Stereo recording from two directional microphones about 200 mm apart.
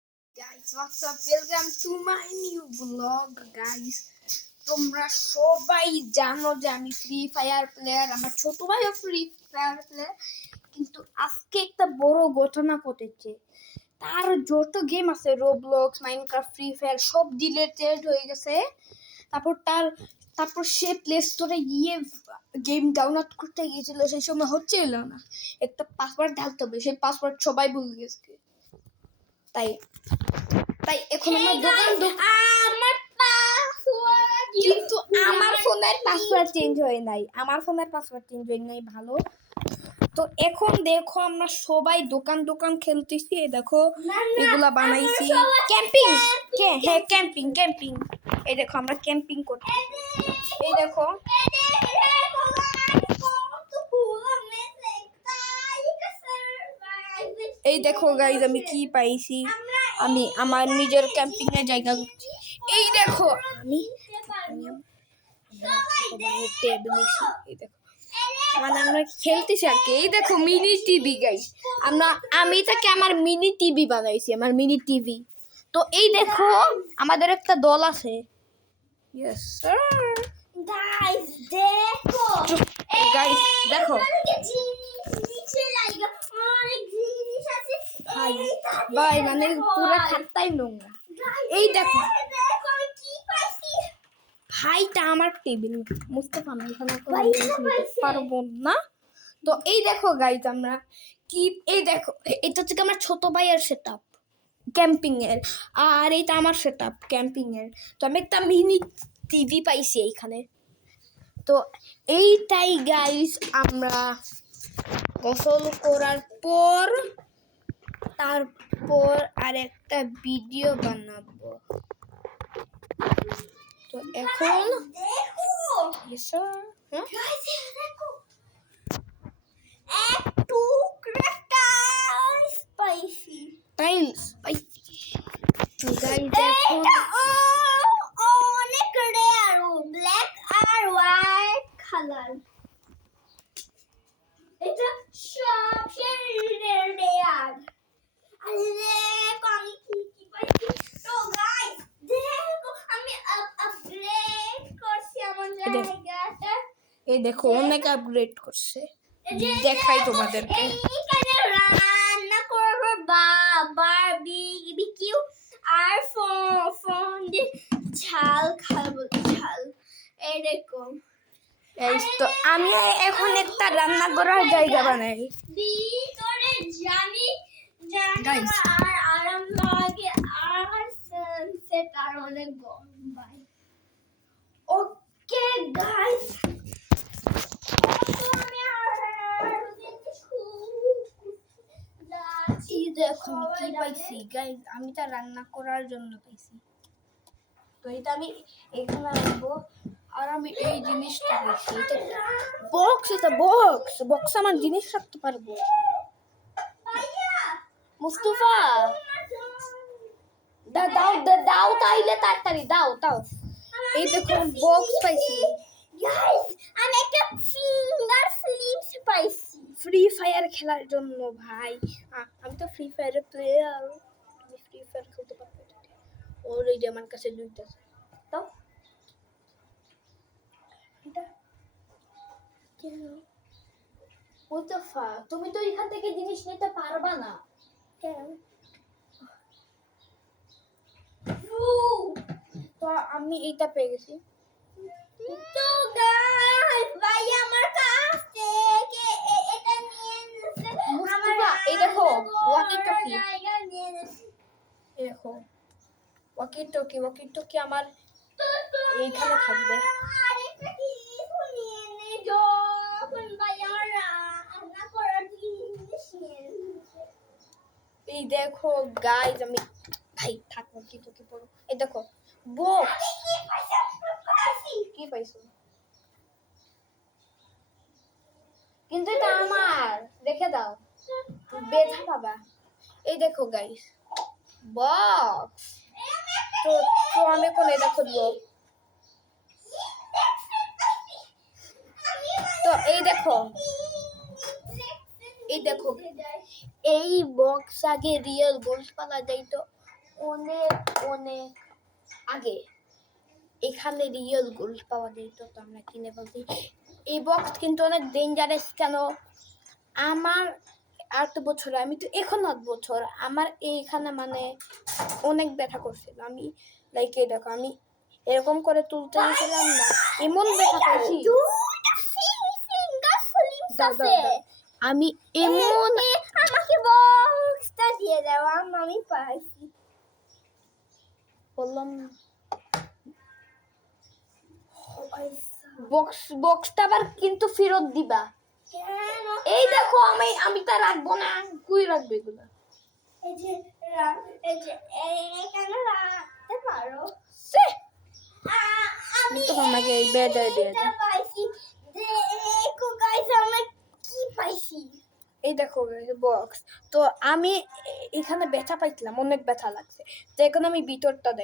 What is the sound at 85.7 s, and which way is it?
Child singing, 35° left (ahead or behind).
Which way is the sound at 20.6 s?
30° left (ahead or behind).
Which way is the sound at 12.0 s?
30° left (ahead or behind).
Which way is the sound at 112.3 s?
30° right (ahead or behind).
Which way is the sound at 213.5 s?
5° left (ahead or behind).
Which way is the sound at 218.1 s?
10° left (ahead or behind).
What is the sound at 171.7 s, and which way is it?
A child's voice, centre (ahead or behind).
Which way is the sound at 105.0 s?
50° right (ahead or behind).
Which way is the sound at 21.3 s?
10° left (ahead or behind).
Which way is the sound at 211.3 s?
Centre (ahead or behind).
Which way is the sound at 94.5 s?
60° right (ahead or behind).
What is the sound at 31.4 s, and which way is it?
Child singing, 90° left.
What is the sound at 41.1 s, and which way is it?
Speech, 50° right (ahead or behind).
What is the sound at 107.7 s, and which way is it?
A woman's voice, 30° right (ahead or behind).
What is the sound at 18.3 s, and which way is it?
A woman's voice, 10° left (ahead or behind).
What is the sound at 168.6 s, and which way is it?
Hands, 25° left (ahead or behind).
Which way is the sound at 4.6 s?
45° left (ahead or behind).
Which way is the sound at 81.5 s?
15° left (ahead or behind).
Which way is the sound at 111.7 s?
10° right (ahead or behind).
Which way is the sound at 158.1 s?
45° right (ahead or behind).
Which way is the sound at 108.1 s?
45° right (ahead or behind).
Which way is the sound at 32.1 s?
85° left.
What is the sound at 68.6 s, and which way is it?
A child's voice, 10° left (ahead or behind).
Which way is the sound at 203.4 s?
5° left (ahead or behind).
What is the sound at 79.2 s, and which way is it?
Speech, 50° right (ahead or behind).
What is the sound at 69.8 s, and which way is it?
Speech, 55° right (ahead or behind).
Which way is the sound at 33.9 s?
35° left (ahead or behind).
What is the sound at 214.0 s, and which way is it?
A woman's voice, centre (ahead or behind).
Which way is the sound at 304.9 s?
Centre (ahead or behind).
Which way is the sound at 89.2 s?
20° left (ahead or behind).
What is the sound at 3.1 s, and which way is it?
Speech, 30° left (ahead or behind).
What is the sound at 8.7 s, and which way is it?
A woman's voice, 5° left (ahead or behind).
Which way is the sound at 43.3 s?
65° right (ahead or behind).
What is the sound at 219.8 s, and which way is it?
A woman's voice, 5° right (ahead or behind).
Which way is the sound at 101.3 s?
60° right (ahead or behind).